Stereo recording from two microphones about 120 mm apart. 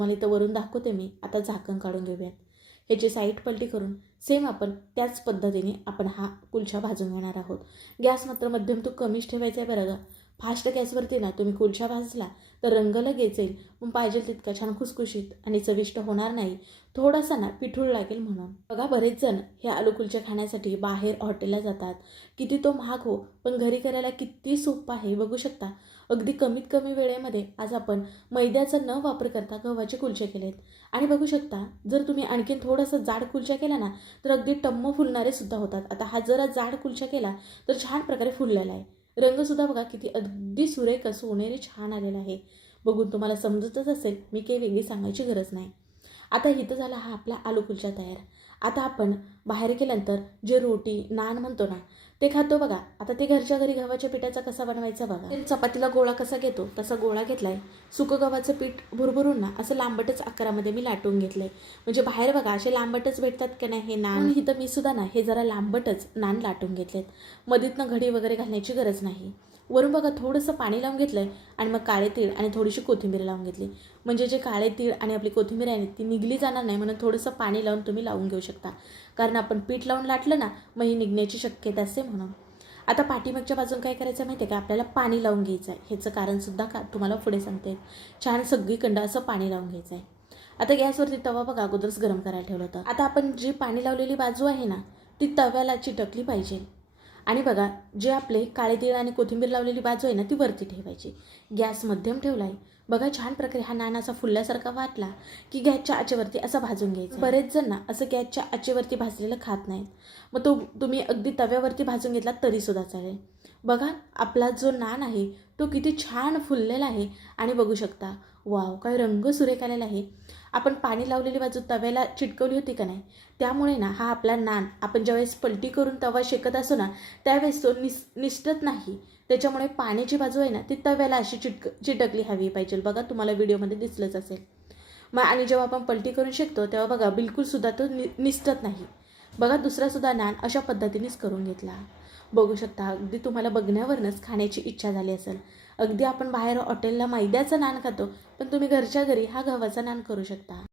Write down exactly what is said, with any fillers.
मला इथं वरून दाखवते मी. आता झाकण काढून घेऊयात. ह्याची साईड पलटी करून सेम आपण त्याच पद्धतीने आपण हा कुलछा भाजून घेणार आहोत. गॅस मात्र मध्यम तो कमीच ठेवायचा आहे बरं का. फास्ट गॅसवरती ना तुम्ही कुलछा भाजला तर रंग लगेच येईल, पण पाहिजे तितका छान खुसखुशीत आणि चविष्ट होणार नाही. थोडासा ना पिठूळ लागेल म्हणून. बघा बरेच जण हे आलू कुलचे खाण्यासाठी बाहेर हॉटेलला जातात. किती तो महाग हो, पण घरी करायला किती सोपं आहे बघू शकता. अगदी कमीत कमी वेळेमध्ये आज आपण मैद्याचा न वापर करता गव्हाचे कुलचे केलेत. आणि बघू शकता जर तुम्ही आणखीन थोडंसं जाड कुलचा केला ना तर अगदी टम्म फुलणारे सुद्धा होतात. आता हा जरा जाड कुलचा केला तर छान प्रकारे फुललेला आहे. रंगसुद्धा बघा किती अगदी सुरेख सोनेरी छान आलेला आहे. बघून तुम्हाला समजतच असेल, मी काही वेगळी सांगायची गरज नाही. आता इथं झाला हा आपला आलू कुलचा तयार. आता आपण बाहेर गेल्यानंतर जे रोटी नान म्हणतो ना ते खातो बघा. आता ते घरच्या घरी गव्हाच्या पिठाचा कसा बनवायचा बघा. चपातीला गोळा कसा घेतो तसा गोळा घेतलाय. सुकं गव्हाचं पीठ भुरभुरून ना असं लांबटच आकारामध्ये मी लाटून घेतलंय. म्हणजे बाहेर बघा असे लांबटच भेटतात का नाही हे नान, इथं मी सुद्धा ना हे जरा लांबटच नान लाटून घेतलेत. मधीतनं घडी वगैरे घालण्याची गरज नाही. वरून बघा थोडंसं पाणी लावून घेतलंय आणि मग काळे तीळ आणि थोडीशी कोथिंबीर लावून घेतली. म्हणजे जे काळे तीळ आणि आपली कोथिंबीर आहे ती निघली जाणार नाही म्हणून थोडंसं पाणी लावून तुम्ही लावून घेऊ शकता. कारण आपण पीठ लावून लाटलं ना मग ही निघण्याची शक्यता असते म्हणून. आता पाठीमागच्या बाजून काय करायचं माहिती आहे का, आपल्याला पाणी लावून घ्यायचं आहे. ह्याचं कारणसुद्धा का तुम्हाला पुढे सांगते. छान सगळीकडं असं पाणी लावून घ्यायचं आहे. आता गॅसवरती तवा बघा अगोदरच गरम करायला ठेवलं होतं. आता आपण जी पाणी लावलेली बाजू आहे ना ती तव्याला चिटकली पाहिजे. आणि बघा जे आपले काळे तीळ आणि कोथिंबीर लावलेली बाजू आहे ना ती वरती ठेवायची. गॅस मध्यम ठेवला आहे. बघा छान प्रकारे हा नान असा फुलल्यासारखा वाटला की गॅसच्या आचेवरती असा भाजून घ्यायचा. बरेच जण ना असं गॅसच्या आचेवरती भाजलेलं खात नाहीत. मग तो तुम्ही अगदी तव्यावरती भाजून घेतला तरीसुद्धा चालेल. बघा आपला जो नान आहे तो किती छान फुललेला आहे. आणि बघू शकता वाव काय रंग सुरेख आलेला आहे. आपण पाणी लावलेली बाजू तव्याला चिटकवली होती का नाही त्यामुळे ना हा आपला नान आपण ज्यावेळेस पलटी करून तवा शेकत असो ना त्यावेळेस तो निस निसटत नाही. त्याच्यामुळे पाण्याची बाजू आहे ना ती तव्याला अशी चिटक चिटकली हवी पाहिजे. बघा तुम्हाला व्हिडिओमध्ये दिसलंच असेल. मग आणि जेव्हा आपण पलटी करून शेकतो तेव्हा बघा बिलकुलसुद्धा तो नि निसटत नाही. बघा दुसरासुद्धा नान अशा पद्धतीनेच करून घेतला. बघू शकता अगदी तुम्हाला बघण्यावरनंच खाण्याची इच्छा झाली असेल. अगदी आपण बाहेर हॉटेलला मैद्याचा नान खातो पण तुम्ही घरच्या घरी हा गव्हाचा नान करू शकता.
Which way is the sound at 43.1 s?
40° right (ahead or behind).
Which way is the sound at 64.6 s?
45° right (ahead or behind).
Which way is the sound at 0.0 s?
40° right (ahead or behind).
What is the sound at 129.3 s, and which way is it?
A woman's voice, 30° right (ahead or behind).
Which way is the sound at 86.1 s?
45° right (ahead or behind).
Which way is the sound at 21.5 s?
45° right (ahead or behind).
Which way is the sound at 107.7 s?
40° right (ahead or behind).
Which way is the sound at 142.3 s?
30° right (ahead or behind).